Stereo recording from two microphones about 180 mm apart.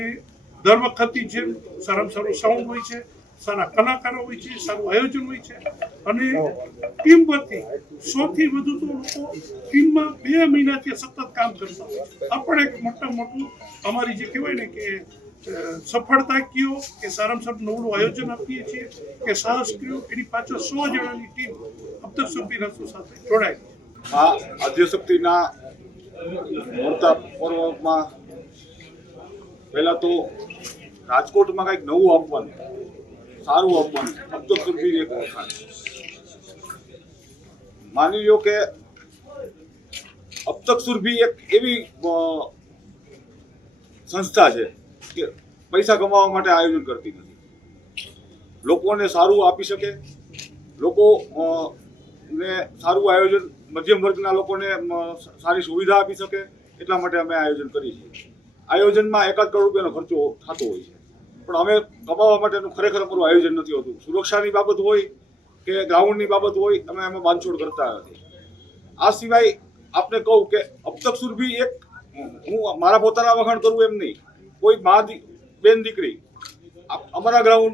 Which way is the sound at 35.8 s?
50° right (ahead or behind).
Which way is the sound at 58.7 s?
5° right (ahead or behind).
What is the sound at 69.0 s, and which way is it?
A man's voice, 5° right (ahead or behind).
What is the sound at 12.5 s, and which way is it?
Speech, 5° right (ahead or behind).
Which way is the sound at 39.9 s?
60° right (ahead or behind).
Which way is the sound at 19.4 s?
10° right (ahead or behind).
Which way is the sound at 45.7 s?
5° right (ahead or behind).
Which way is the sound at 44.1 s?
5° right (ahead or behind).